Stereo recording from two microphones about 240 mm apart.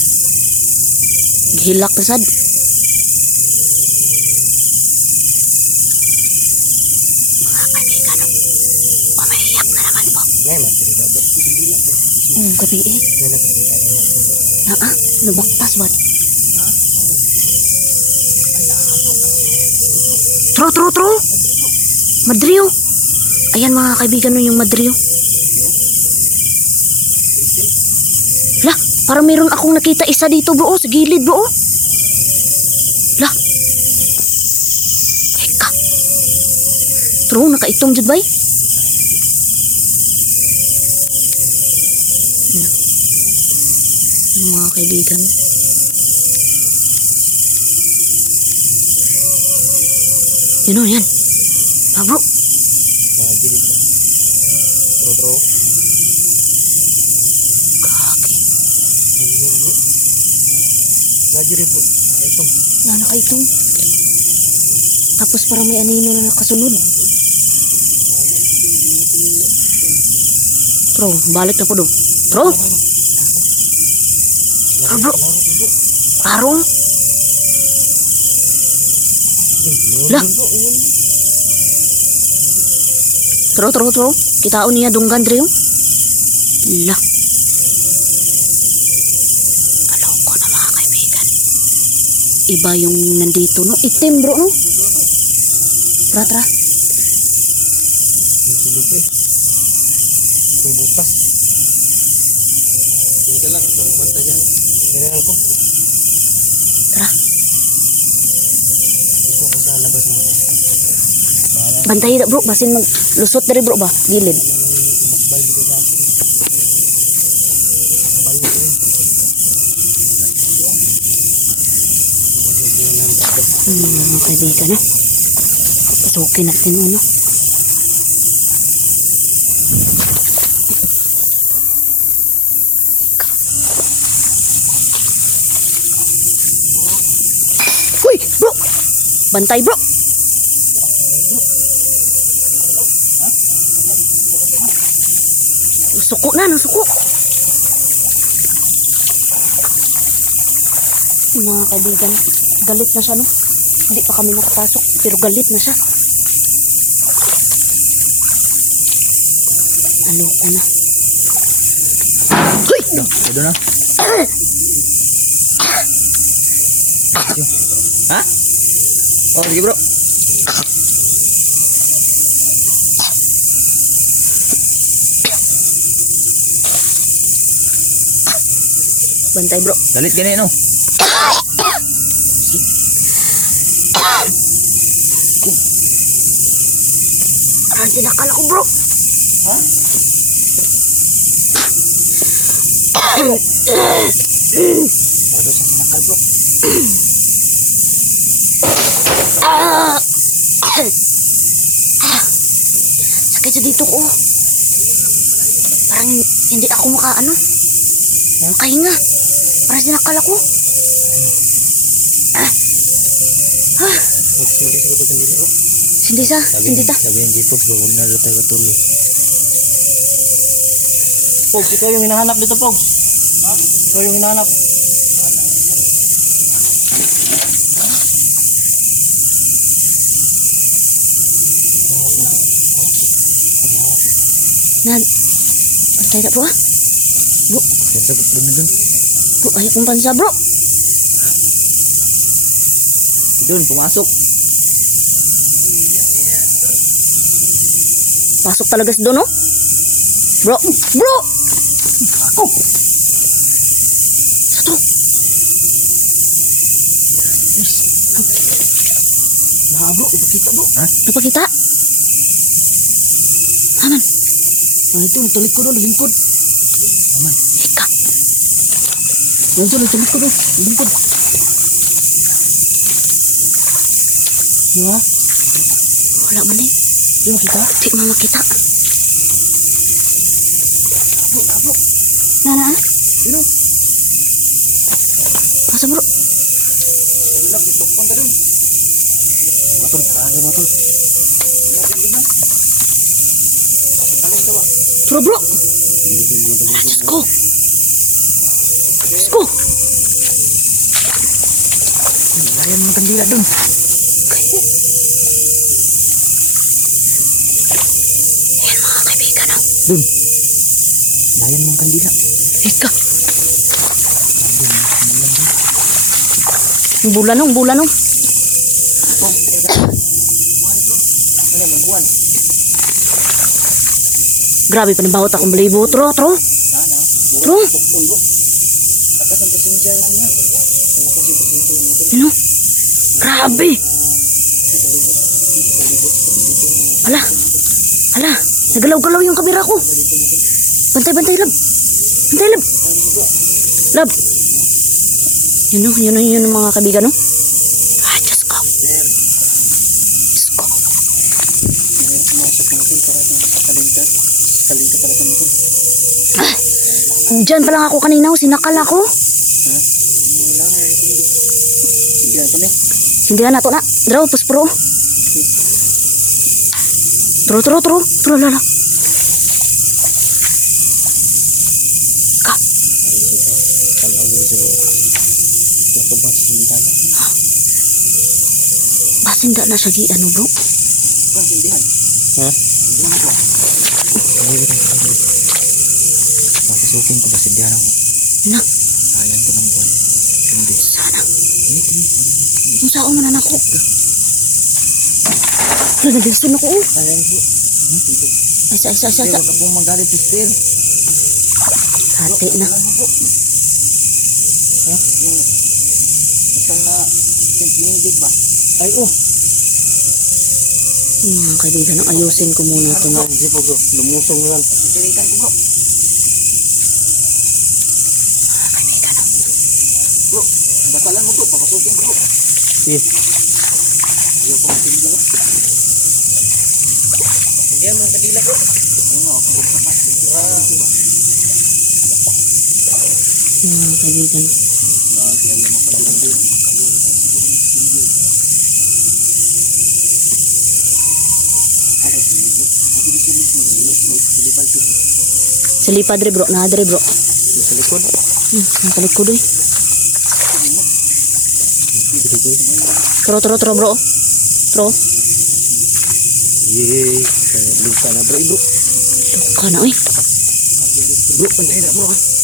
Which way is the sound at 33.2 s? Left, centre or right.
Centre.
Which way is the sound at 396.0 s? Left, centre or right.
Centre.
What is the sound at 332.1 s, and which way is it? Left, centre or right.
Snake, centre.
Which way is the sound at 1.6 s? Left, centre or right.
Centre.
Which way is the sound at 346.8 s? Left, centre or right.
Centre.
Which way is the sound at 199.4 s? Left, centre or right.
Centre.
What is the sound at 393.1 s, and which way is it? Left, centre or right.
Cricket, centre.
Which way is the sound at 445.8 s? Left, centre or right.
Right.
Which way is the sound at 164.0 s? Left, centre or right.
Centre.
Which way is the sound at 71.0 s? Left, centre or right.
Centre.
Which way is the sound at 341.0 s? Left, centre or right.
Centre.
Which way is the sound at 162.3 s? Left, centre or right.
Centre.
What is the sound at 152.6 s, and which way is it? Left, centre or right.
Speech, centre.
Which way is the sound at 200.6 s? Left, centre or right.
Centre.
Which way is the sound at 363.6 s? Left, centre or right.
Centre.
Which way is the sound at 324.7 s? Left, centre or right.
Centre.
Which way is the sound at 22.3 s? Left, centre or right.
Centre.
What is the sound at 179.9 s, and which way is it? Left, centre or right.
Cricket, right.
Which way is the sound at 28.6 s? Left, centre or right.
Centre.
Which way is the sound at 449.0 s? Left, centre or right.
Centre.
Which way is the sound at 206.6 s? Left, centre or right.
Centre.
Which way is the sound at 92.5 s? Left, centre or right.
Centre.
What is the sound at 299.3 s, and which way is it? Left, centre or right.
Snake, centre.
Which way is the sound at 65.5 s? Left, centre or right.
Centre.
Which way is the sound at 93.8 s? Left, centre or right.
Centre.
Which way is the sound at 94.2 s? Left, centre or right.
Left.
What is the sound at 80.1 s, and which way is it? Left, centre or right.
Cricket, centre.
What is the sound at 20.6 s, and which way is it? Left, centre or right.
Cricket, centre.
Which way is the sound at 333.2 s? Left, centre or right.
Centre.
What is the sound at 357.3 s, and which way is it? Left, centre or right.
Speech, centre.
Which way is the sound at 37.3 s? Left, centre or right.
Centre.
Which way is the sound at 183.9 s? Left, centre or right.
Centre.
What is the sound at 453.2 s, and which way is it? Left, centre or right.
Speech, right.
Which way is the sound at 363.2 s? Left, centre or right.
Centre.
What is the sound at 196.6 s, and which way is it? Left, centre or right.
Music, centre.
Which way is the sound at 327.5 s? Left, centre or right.
Centre.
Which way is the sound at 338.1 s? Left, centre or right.
Centre.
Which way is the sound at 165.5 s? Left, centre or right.
Centre.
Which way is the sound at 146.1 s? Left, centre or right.
Centre.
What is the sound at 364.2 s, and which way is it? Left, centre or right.
Speech, centre.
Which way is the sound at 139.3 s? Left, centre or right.
Centre.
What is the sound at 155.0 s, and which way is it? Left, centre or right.
Speech, centre.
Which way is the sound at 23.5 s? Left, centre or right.
Centre.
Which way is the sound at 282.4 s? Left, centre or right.
Centre.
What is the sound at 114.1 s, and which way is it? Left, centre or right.
Speech, centre.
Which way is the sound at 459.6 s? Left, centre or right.
Right.